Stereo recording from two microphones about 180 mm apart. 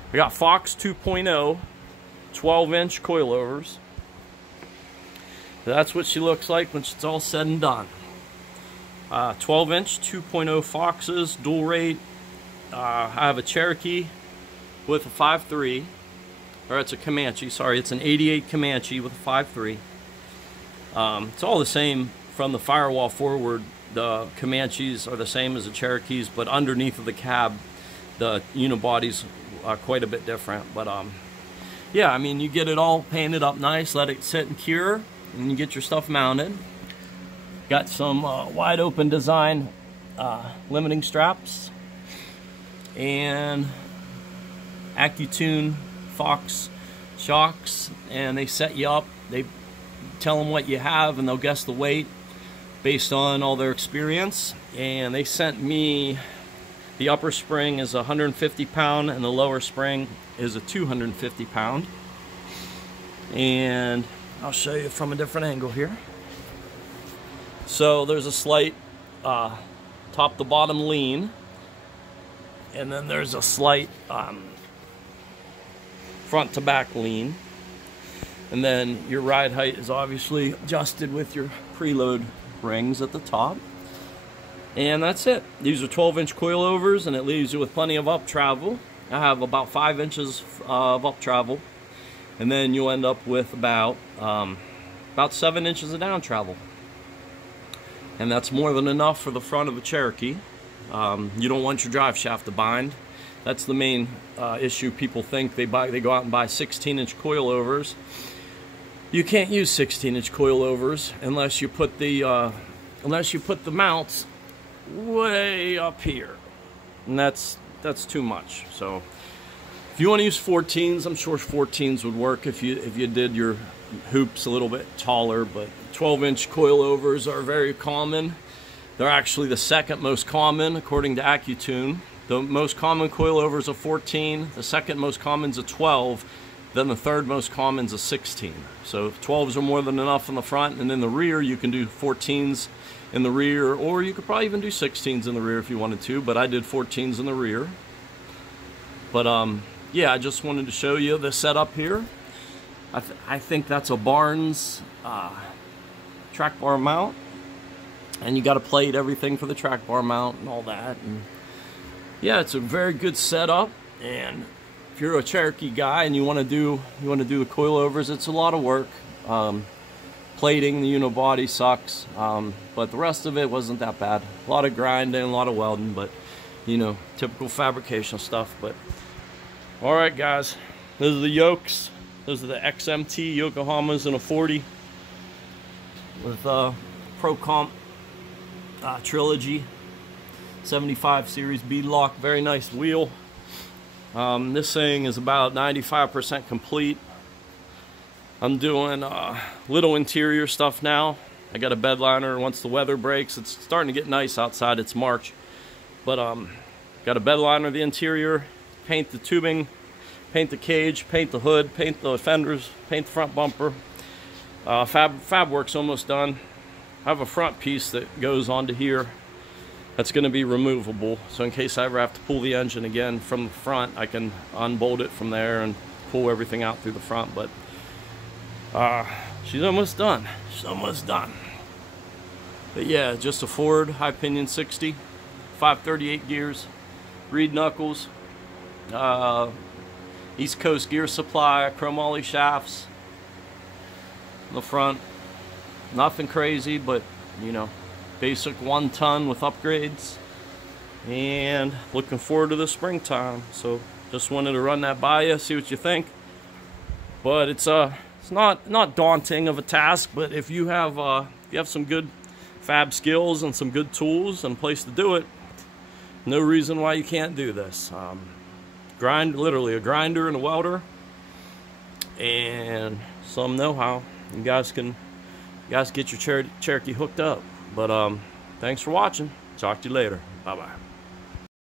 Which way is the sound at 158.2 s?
35° right (ahead or behind).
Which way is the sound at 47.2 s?
Centre (ahead or behind).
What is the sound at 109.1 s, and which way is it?
Speech, 5° right (ahead or behind).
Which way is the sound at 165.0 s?
Centre (ahead or behind).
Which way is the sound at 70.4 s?
Centre (ahead or behind).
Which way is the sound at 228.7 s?
Centre (ahead or behind).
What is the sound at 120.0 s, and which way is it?
Speech, centre (ahead or behind).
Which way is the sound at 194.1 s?
Centre (ahead or behind).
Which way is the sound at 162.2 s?
5° right (ahead or behind).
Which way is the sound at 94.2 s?
Centre (ahead or behind).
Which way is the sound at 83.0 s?
5° right (ahead or behind).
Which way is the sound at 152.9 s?
5° right (ahead or behind).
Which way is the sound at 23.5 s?
Centre (ahead or behind).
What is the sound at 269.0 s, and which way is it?
Speech, centre (ahead or behind).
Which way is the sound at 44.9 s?
5° right (ahead or behind).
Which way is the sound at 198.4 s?
5° right (ahead or behind).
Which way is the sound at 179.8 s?
Centre (ahead or behind).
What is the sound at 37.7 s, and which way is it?
A man's voice, 5° right (ahead or behind).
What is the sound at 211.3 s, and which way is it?
Speech, centre (ahead or behind).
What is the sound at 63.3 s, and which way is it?
Speech, centre (ahead or behind).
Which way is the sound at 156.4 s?
5° right (ahead or behind).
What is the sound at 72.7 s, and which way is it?
Speech, centre (ahead or behind).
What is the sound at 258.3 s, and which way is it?
Speech, 5° right (ahead or behind).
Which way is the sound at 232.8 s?
Centre (ahead or behind).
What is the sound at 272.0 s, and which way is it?
Speech, 5° right (ahead or behind).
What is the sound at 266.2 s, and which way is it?
Speech, 5° right (ahead or behind).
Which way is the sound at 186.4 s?
15° right (ahead or behind).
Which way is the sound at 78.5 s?
Centre (ahead or behind).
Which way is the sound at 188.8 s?
15° right (ahead or behind).